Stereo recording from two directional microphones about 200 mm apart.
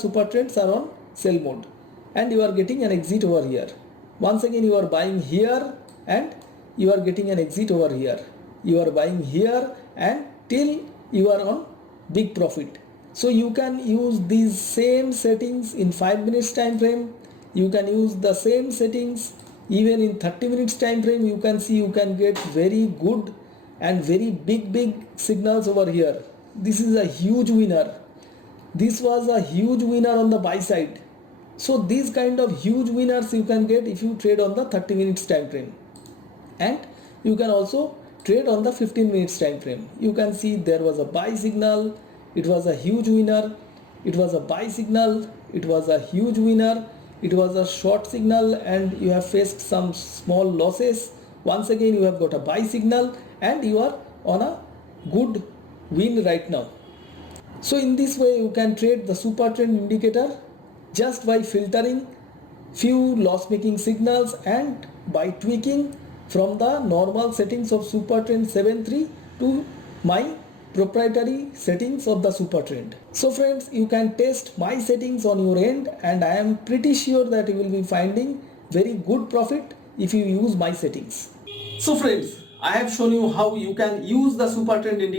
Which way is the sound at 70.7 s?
50° left (ahead or behind).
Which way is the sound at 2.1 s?
50° left (ahead or behind).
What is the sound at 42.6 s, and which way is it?
Speech, 50° left (ahead or behind).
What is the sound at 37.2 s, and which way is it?
A man's voice, 50° left (ahead or behind).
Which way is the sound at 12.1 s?
50° left (ahead or behind).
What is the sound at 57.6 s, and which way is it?
Speech, 50° left (ahead or behind).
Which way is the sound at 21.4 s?
50° left (ahead or behind).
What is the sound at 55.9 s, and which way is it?
Speech, 50° left (ahead or behind).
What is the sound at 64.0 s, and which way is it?
Speech, 50° left (ahead or behind).